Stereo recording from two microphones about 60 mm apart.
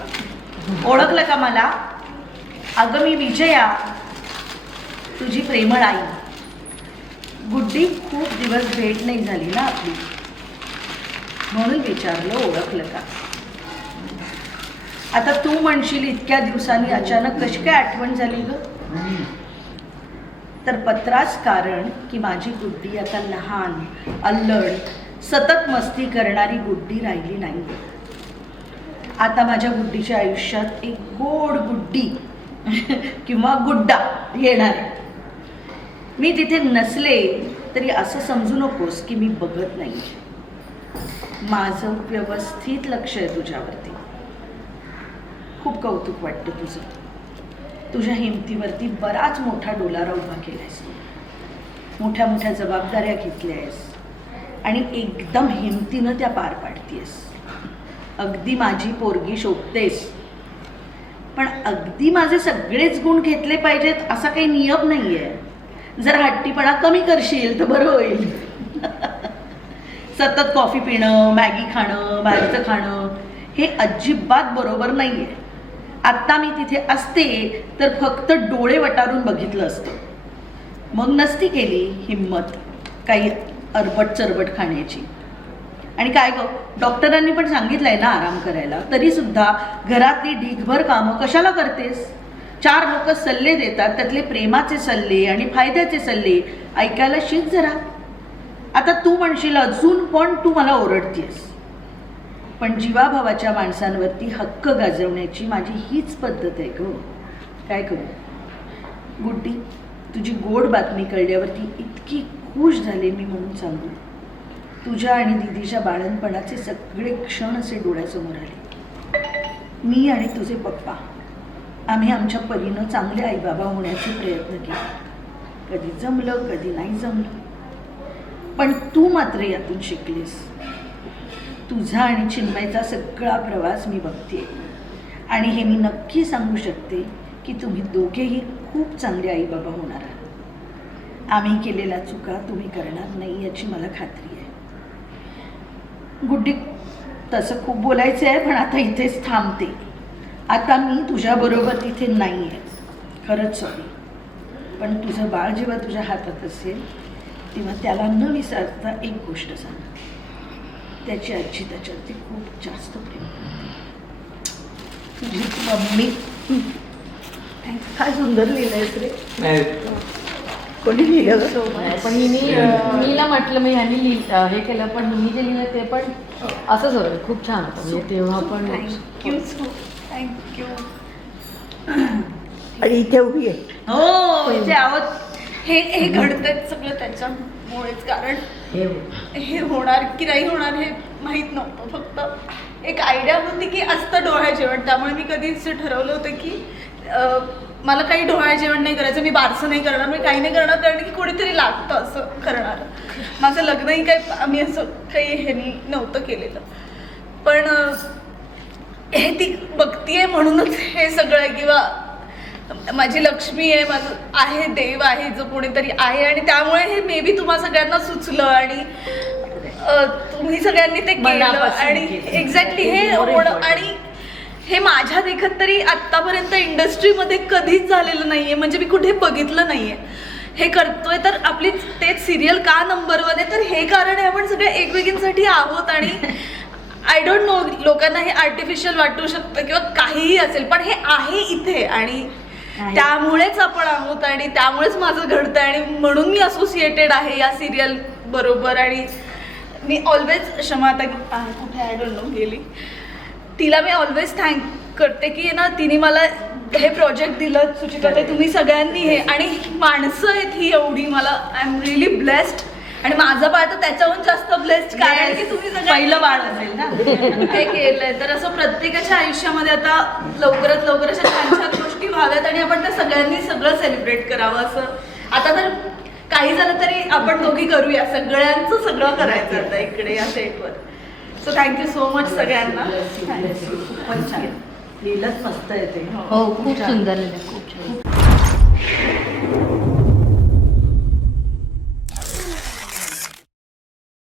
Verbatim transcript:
ओळखलं का मला? अगं मी विजया, तुझी प्रेमळ आई. गुड्डी, खूप दिवस भेट नाही झाली ना आपली, म्हणून विचारलं ओळखलं का. आता तू म्हणशील इतक्या दिवसांनी अचानक कशी काय आठवण झाली ग? तर पत्राच कारण की माझी गुड्डी आता लहान, अल्लड, सतत मस्ती करणारी गुड्डी राहिली नाही. आता माझ्या गुड्डीच्या आयुष्यात एक गोड गुड्डी किंवा गुड्डा येणार आहे. मी तिथे नसले तरी असं समजू नकोस की मी बघत नाही. माझं व्यवस्थित लक्ष आहे तुझ्यावरती. खूप कौतुक वाटतं तुझं. तुझ्या हिमतीवरती बराच मोठा डोलारा उभा केलायस, मोठ्या मोठ्या जबाबदाऱ्या घेतल्यास आणि एकदम हिमतीनं त्या पार पाडतीयस. अगदी माझी पोरगी शोधतेस, पण अगदी माझे सगळेच गुण घेतले पाहिजेत असा काही नियम नाही आहे. जर हट्टीपणा कमी करशील तर बरं होईल. सतत कॉफी पिणं, मॅगी खाणं, बाहेरचं खाणं हे अजिबात बरोबर नाही आहे. आत्ता मी तिथे असते तर फक्त डोळे वटारून बघितलं असतं, मग नसती केली हिम्मत काही अरबट चरबट खाण्याची. आणि काय ग, डॉक्टरांनी पण सांगितलंय ना आराम करायला, तरी सुद्धा घरातली ढीगभर कामं कशाला करतेस? चार लोक सल्ले देतात, त्यातले प्रेमाचे सल्ले आणि फायद्याचे सल्ले ऐकायला शिक जरा. आता तू म्हणशील अजून पण तू मला ओरडतेस, पण जीवाभावाच्या माणसांवरती हक्क गाजवण्याची माझी हीच पद्धत आहे ग. काय करू? गुड्डी, तुझी गोड बातमी कळल्यावरती इतकी खुश झाले मी म्हणून सांगू. तुझ्या आणि दीदीच्या बाळणपणाचे सगळे क्षण असे डोळ्यासमोर आले. मी आणि तुझे पप्पा आम्ही आमच्या परीनं चांगले आईबाबा होण्याचे प्रयत्न केले. कधी जमलं, कधी नाही जमलं, पण तू मात्र यातून शिकलीस. तुझा आणि चिन्मयचा सगळा प्रवास मी बघते आणि हे मी नक्की सांगू शकते की तुम्ही दोघेही खूप चांगले आईबाबा होणार आहात. आम्ही केलेल्या चुका तुम्ही करणार नाही याची मला खात्री आहे. गुड्डी, तसं खूप बोलायचं आहे, पण आता इथेच थांबते. आता मी तुझ्याबरोबर तिथे नाही आहे, खरंच सॉरी. पण तुझं बाळ जेव्हा तुझ्या हातात असेल तेव्हा त्याला न विसरता एक गोष्ट सांग, त्याची आजी त्याच्यावरती खूप जास्त प्रेम करते. तुझी मम्मी. काय सुंदर लिहिलंयस रे. कोणी लिहिलं? पण मी मीला म्हटलं मी ह्यांनी लिह हे केलं, पण मी जे लिहिलं ते पण असंच होतं. खूप छान होतं. म्हणजे तेव्हा पण थँक्यू थँक्यू. आणि इथे उभी आहे. हो, इथे आहोत. हे हे घडतंय सगळं त्याच्यामुळेच, कारण हे होणार की नाही होणार हे माहीत नव्हतं. फक्त एक आयडिया होती की असतं डोहाळे जेवण, त्यामुळे मी कधीच ठरवलं होतं की मला काही डोहाळे जेवण नाही करायचं, मी बारसं नाही करणार, मी काही नाही करणार, कारण की कोणीतरी लागतं असं करणार. माझं लग्नही काही आम्ही असं काही ह्यानी नव्हतं केलेलं, पण हे ती बघतीये म्हणूनच हे सगळं, किंवा माझी लक्ष्मी आहे, माझं आहे, देव आहे जो कोणीतरी आहे, आणि त्यामुळे हे मे बी तुम्हा सगळ्यांना सुचलं आणि तुम्ही सगळ्यांनी ते केलं. आणि एक्झॅक्टली हे होणं, आणि हे माझ्या देखत तरी आत्तापर्यंत इंडस्ट्रीमध्ये कधीच झालेलं नाही आहे. म्हणजे मी कुठे बघितलं नाही आहे. हे करतोय तर आपली तेच सिरियल का नंबर वन आहे, तर हे कारण आहे आपण सगळ्या एकमेकींसाठी आहोत. आणि आय डोंट नो, लोकांना हे आर्टिफिशियल वाटू शकतं किंवा काहीही असेल, पण हे आहे इथे आणि त्यामुळेच आपण आहोत आणि त्यामुळेच माझं घडतं आणि म्हणून मी असोसिएटेड आहे या सिरियल बरोबर. आणि मी ऑलवेज क्षमा आता कुठे आय डोंट नो गेली, तिला मी ऑलवेज थँक करते की ना तिने मला हे प्रोजेक्ट दिलं. सुचिता ते तुम्ही सगळ्यांनी हे, आणि माणसं आहेत ही एवढी, मला आय एम रिअली ब्लेस्ड. आणि माझं बाळ तर त्याच्याहून जास्त ब्लेस्ड, कारण की तुम्ही सगळं पहिलं बाळ असेल ना हे केलंय. तर असं प्रत्येकाच्या आयुष्यामध्ये आता लवकरात लवकर अशा छान छान गोष्टी व्हाव्यात आणि आपण त्या सगळ्यांनी सगळं सेलिब्रेट करावं. असं आता तर काही झालं तरी आपण दोघी करूया, सगळ्यांचं सगळं करायचं आता इकडे या सेटवर. सो थँक्यू सो मच सगळ्यांना. पण छान लिहिलंच, मस्त येते. हो, खूप सुंदर लिहिलं, खूप छान.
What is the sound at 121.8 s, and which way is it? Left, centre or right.
A woman's voice, centre.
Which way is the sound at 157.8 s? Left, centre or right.
Centre.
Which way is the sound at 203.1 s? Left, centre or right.
Centre.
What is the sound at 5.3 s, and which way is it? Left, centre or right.
Speech, centre.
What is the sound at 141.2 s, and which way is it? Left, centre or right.
A woman's voice, centre.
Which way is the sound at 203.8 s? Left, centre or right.
Centre.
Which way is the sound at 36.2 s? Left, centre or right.
Centre.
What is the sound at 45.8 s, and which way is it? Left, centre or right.
A woman's voice, centre.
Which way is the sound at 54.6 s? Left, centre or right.
Centre.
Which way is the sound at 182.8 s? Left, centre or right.
Left.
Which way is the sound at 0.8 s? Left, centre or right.
Centre.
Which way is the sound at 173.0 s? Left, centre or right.
Left.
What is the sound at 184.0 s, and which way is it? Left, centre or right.
A woman's voice, centre.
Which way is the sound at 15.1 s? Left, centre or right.
Centre.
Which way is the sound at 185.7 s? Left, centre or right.
Centre.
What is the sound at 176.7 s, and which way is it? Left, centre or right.
A woman's voice, left.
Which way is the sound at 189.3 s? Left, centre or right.
Centre.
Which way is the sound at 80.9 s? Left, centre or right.
Centre.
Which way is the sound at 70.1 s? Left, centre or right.
Centre.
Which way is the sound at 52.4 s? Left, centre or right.
Centre.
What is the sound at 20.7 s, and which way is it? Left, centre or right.
A woman's voice, centre.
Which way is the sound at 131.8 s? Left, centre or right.
Centre.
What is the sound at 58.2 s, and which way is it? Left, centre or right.
A woman's voice, centre.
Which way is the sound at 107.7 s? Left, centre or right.
Centre.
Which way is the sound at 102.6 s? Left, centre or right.
Centre.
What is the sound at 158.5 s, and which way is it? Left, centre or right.
A woman's voice, centre.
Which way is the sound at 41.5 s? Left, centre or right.
Centre.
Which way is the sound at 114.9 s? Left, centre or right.
Centre.